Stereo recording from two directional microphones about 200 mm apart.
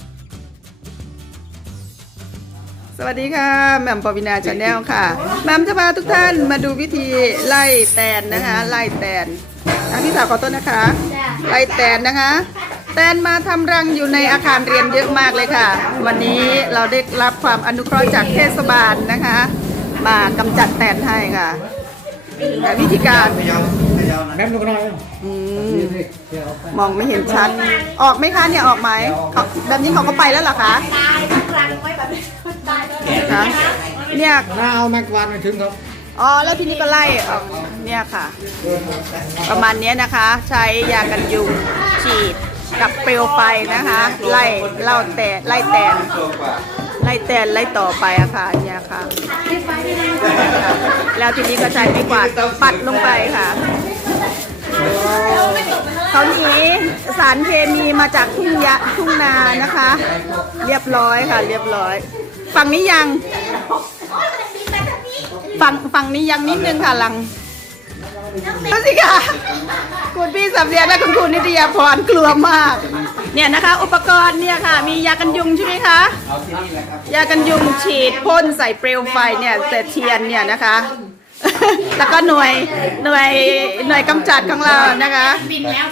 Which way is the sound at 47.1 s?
10° right (ahead or behind).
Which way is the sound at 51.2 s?
10° right (ahead or behind).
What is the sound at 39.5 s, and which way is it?
A woman's voice, 5° right (ahead or behind).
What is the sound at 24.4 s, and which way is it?
Speech, 55° right (ahead or behind).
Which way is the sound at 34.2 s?
10° right (ahead or behind).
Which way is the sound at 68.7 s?
Centre (ahead or behind).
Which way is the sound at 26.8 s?
15° right (ahead or behind).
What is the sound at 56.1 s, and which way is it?
A woman's voice, 15° right (ahead or behind).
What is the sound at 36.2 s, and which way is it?
A woman's voice, 20° right (ahead or behind).